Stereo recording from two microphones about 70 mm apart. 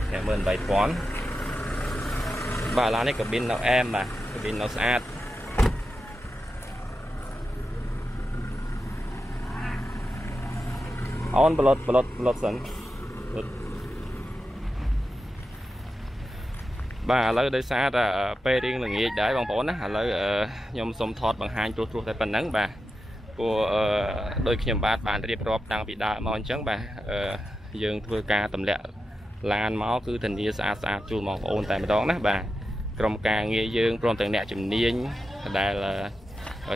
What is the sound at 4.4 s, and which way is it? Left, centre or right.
Speech, centre.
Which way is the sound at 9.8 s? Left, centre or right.
Left.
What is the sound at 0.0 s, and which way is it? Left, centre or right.
Speech, centre.